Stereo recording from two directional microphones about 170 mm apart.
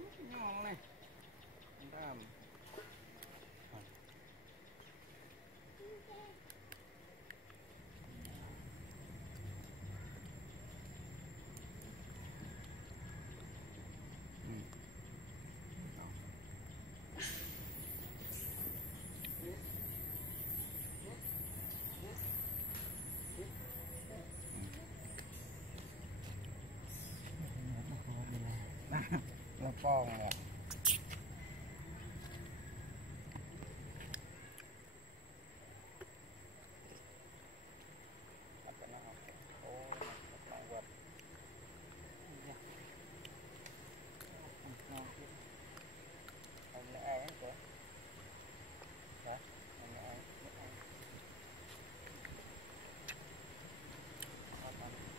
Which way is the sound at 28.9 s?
55° right (ahead or behind).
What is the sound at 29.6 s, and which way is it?
Speech, 50° right (ahead or behind).